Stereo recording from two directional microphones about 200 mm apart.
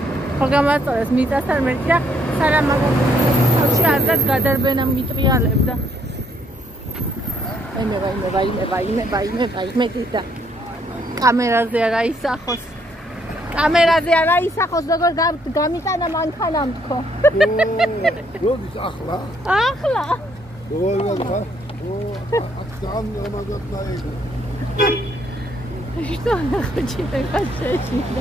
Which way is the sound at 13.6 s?
5° right (ahead or behind).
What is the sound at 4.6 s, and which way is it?
Speech, 25° right (ahead or behind).